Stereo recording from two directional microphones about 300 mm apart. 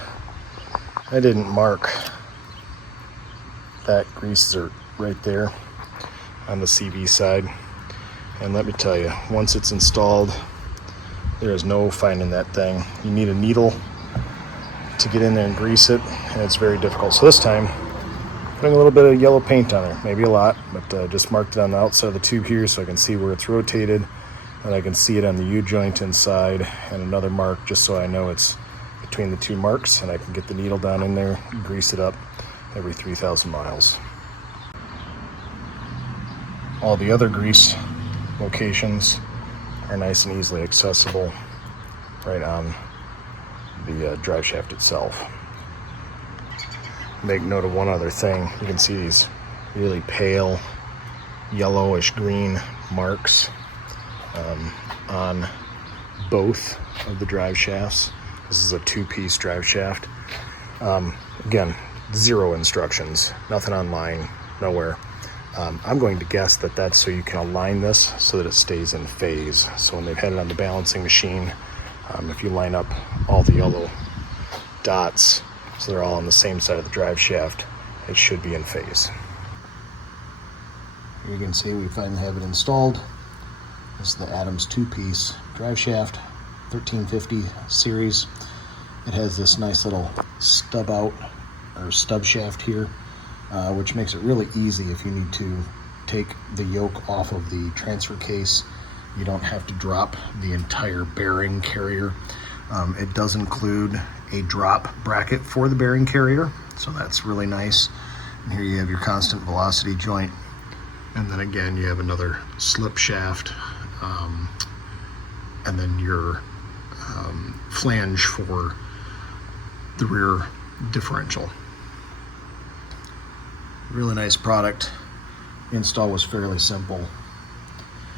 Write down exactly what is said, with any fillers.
I didn't mark that grease zert right there on the C V side. And let me tell you, once it's installed, there is no finding that thing. You need a needle to get in there and grease it, and it's very difficult. So this time, putting a little bit of yellow paint on there, maybe a lot, but uh, just marked it on the outside of the tube here so I can see where it's rotated, and I can see it on the U-joint inside, and another mark just so I know it's between the two marks, and I can get the needle down in there and grease it up every three thousand miles. All the other grease locations are nice and easily accessible right on the uh, drive shaft itself. Make note of one other thing. You can see these really pale yellowish green marks um, on both of the drive shafts. This is a two-piece drive shaft. Um, again, zero instructions, nothing online, nowhere. Um, I'm going to guess that that's so you can align this so that it stays in phase. So when they've had it on the balancing machine, um, if you line up all the yellow dots so they're all on the same side of the drive shaft, it should be in phase. You can see we finally have it installed. This is the Adams two-piece drive shaft, thirteen fifty series. It has this nice little stub out or stub shaft here, uh, which makes it really easy if you need to take the yoke off of the transfer case. You don't have to drop the entire bearing carrier. Um, it does include a drop bracket for the bearing carrier, so that's really nice. And here you have your constant velocity joint, and then again you have another slip shaft, um, and then your um, flange for the rear differential. Really nice product. The install was fairly simple.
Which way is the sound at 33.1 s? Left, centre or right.
Centre.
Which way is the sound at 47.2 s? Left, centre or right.
Centre.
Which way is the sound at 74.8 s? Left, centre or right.
Centre.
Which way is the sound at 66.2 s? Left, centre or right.
Centre.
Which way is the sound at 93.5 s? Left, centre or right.
Centre.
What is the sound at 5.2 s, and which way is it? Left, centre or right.
Speech, centre.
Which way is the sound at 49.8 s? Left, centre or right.
Centre.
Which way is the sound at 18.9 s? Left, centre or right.
Centre.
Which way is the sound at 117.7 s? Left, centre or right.
Centre.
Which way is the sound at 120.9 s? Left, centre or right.
Centre.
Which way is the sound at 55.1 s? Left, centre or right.
Centre.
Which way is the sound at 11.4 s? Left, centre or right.
Centre.